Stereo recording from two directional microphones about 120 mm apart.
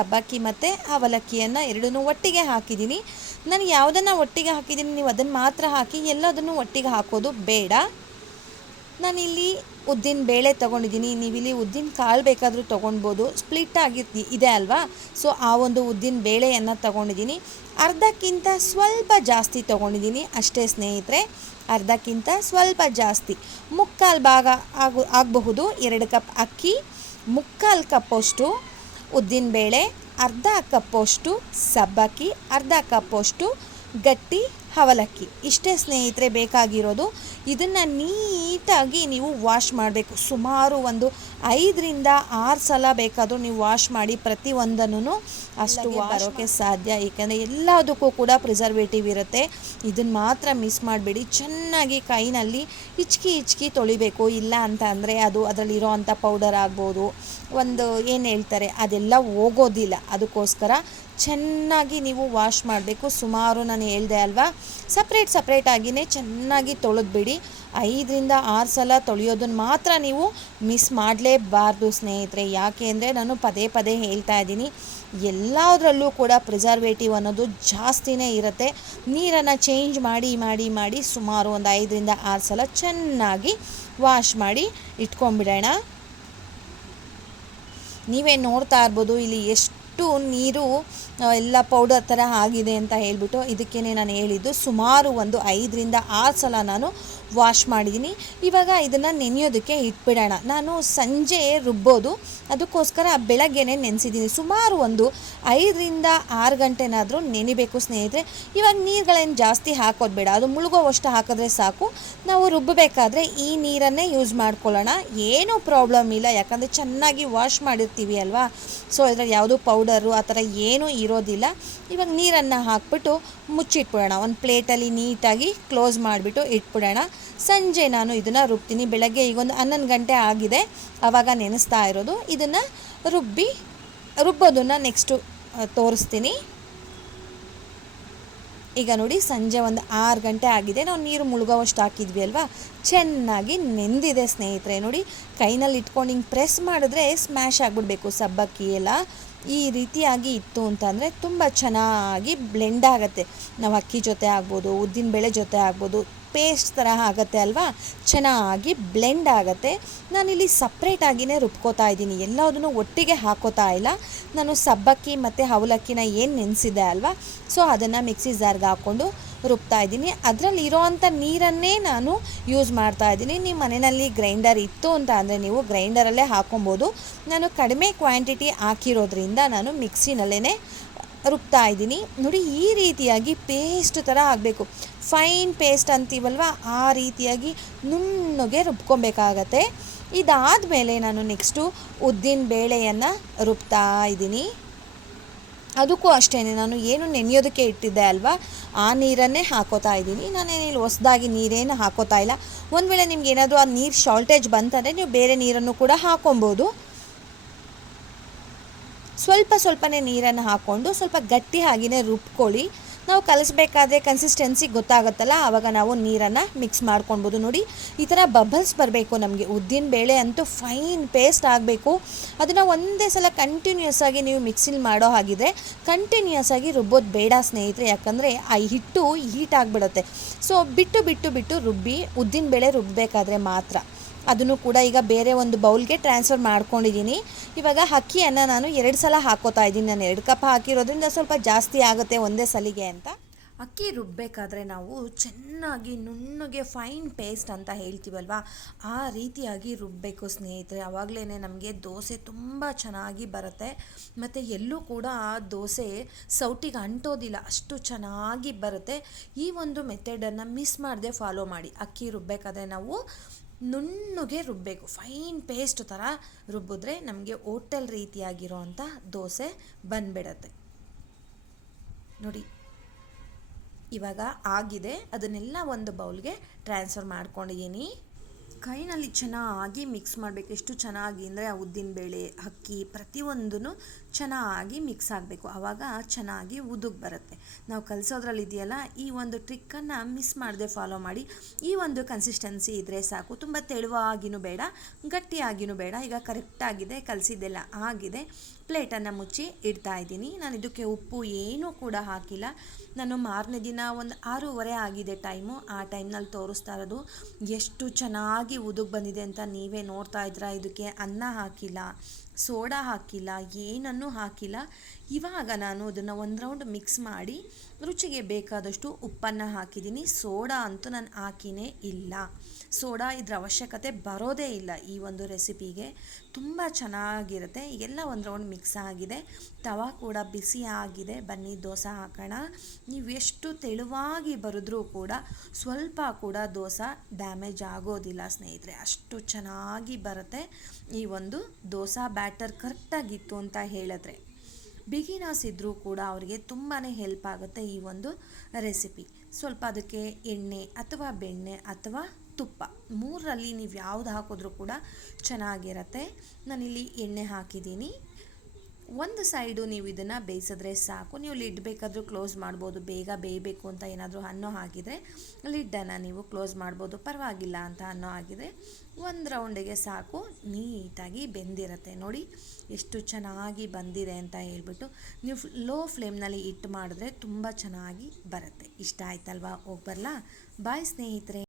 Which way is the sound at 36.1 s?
40° right (ahead or behind).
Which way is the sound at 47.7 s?
30° right (ahead or behind).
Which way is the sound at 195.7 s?
35° right (ahead or behind).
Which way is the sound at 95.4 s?
35° right (ahead or behind).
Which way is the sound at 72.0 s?
40° right (ahead or behind).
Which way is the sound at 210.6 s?
20° right (ahead or behind).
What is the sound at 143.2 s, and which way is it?
Speech, 35° right (ahead or behind).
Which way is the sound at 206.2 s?
15° right (ahead or behind).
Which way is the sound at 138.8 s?
40° right (ahead or behind).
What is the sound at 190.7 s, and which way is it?
A woman's voice, 35° right (ahead or behind).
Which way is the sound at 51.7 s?
35° right (ahead or behind).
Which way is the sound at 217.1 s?
20° right (ahead or behind).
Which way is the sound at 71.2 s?
40° right (ahead or behind).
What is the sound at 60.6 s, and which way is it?
A woman's voice, 35° right (ahead or behind).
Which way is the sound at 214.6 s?
30° right (ahead or behind).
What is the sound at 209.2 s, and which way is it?
A woman's voice, 30° right (ahead or behind).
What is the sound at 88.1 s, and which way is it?
A woman's voice, 35° right (ahead or behind).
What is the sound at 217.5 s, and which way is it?
A woman's voice, 35° right (ahead or behind).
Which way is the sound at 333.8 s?
15° right (ahead or behind).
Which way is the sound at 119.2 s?
35° right (ahead or behind).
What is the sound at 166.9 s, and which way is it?
A woman's voice, 35° right (ahead or behind).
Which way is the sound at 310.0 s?
10° right (ahead or behind).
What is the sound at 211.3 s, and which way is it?
A woman's voice, 35° right (ahead or behind).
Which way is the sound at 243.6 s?
20° right (ahead or behind).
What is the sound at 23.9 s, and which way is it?
A woman's voice, 40° right (ahead or behind).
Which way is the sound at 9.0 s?
35° right (ahead or behind).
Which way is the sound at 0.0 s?
40° right (ahead or behind).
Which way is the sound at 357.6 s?
20° right (ahead or behind).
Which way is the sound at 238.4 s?
40° right (ahead or behind).